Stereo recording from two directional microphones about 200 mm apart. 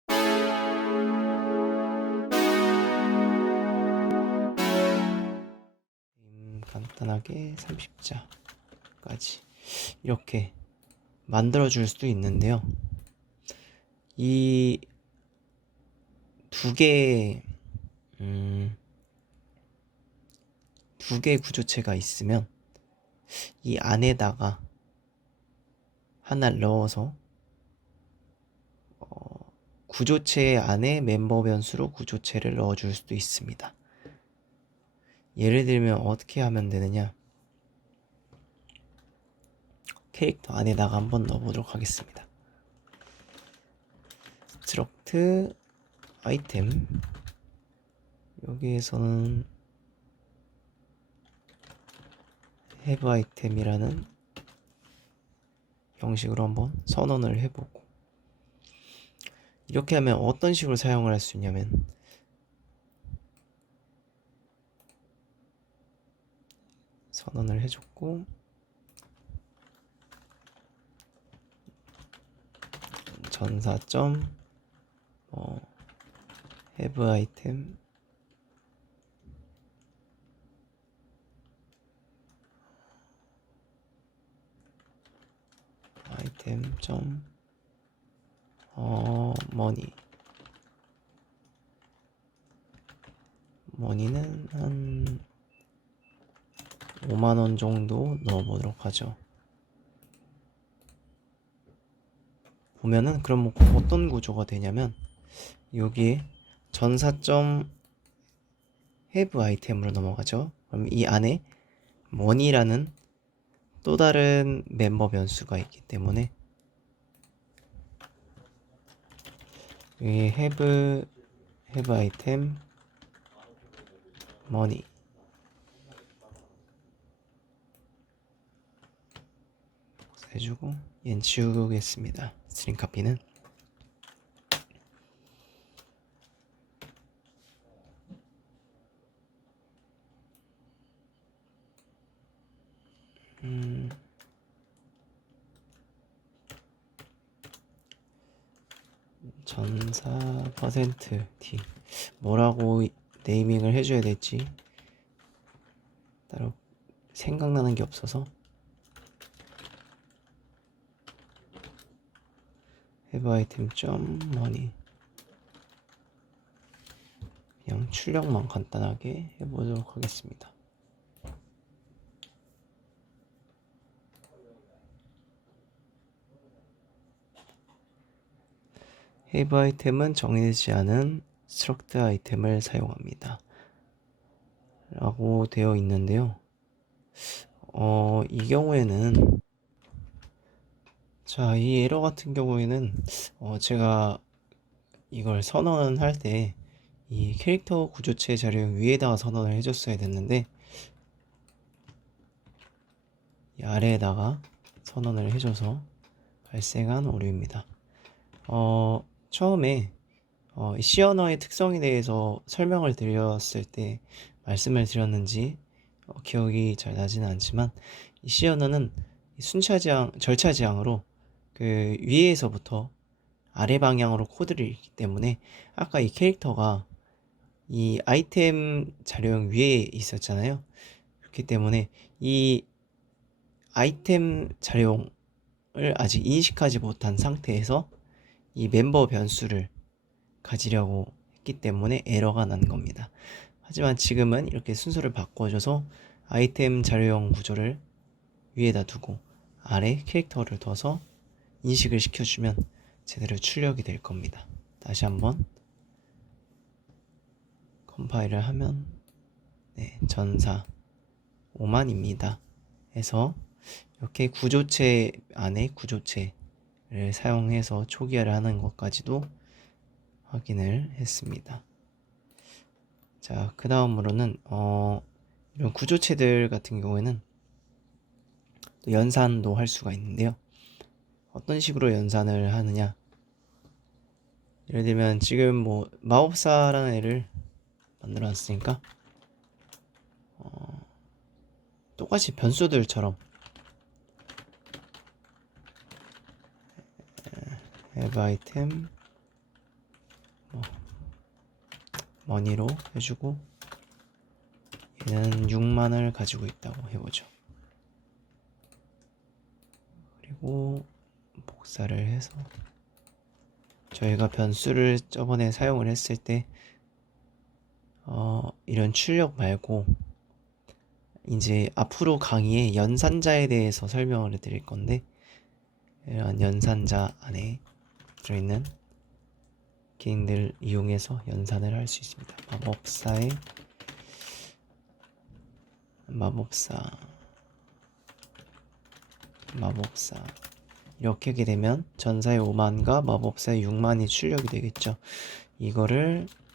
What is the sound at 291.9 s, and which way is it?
Speech, 35° right (ahead or behind).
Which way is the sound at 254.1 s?
35° right (ahead or behind).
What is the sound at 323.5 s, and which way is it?
Speech, 40° right (ahead or behind).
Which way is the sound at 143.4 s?
30° right (ahead or behind).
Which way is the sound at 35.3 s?
40° right (ahead or behind).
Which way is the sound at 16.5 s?
35° right (ahead or behind).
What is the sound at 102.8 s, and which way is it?
Speech, 35° right (ahead or behind).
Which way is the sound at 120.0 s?
30° right (ahead or behind).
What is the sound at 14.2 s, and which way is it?
Speech, 40° right (ahead or behind).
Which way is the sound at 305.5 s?
30° right (ahead or behind).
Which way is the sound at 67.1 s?
40° right (ahead or behind).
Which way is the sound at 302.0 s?
35° right (ahead or behind).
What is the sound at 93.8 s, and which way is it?
Speech, 35° right (ahead or behind).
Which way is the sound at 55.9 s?
35° right (ahead or behind).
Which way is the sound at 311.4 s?
35° right (ahead or behind).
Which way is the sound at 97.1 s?
35° right (ahead or behind).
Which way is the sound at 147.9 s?
35° right (ahead or behind).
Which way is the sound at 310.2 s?
35° right (ahead or behind).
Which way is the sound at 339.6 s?
35° right (ahead or behind).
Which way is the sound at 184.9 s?
35° right (ahead or behind).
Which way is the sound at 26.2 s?
40° right (ahead or behind).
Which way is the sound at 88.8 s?
30° right (ahead or behind).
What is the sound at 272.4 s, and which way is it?
Scissors, 35° right (ahead or behind).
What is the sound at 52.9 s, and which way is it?
Speech, 35° right (ahead or behind).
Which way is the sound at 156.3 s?
35° right (ahead or behind).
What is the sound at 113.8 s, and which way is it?
Speech, 40° right (ahead or behind).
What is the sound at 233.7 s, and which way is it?
Speech, 35° right (ahead or behind).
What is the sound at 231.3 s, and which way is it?
Speech, 35° right (ahead or behind).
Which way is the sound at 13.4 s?
40° right (ahead or behind).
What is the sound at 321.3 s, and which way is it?
Speech, 40° right (ahead or behind).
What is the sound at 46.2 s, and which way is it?
Speech, 35° right (ahead or behind).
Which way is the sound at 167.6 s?
35° right (ahead or behind).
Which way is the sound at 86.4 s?
35° right (ahead or behind).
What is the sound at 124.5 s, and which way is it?
Speech, 35° right (ahead or behind).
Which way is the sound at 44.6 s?
35° right (ahead or behind).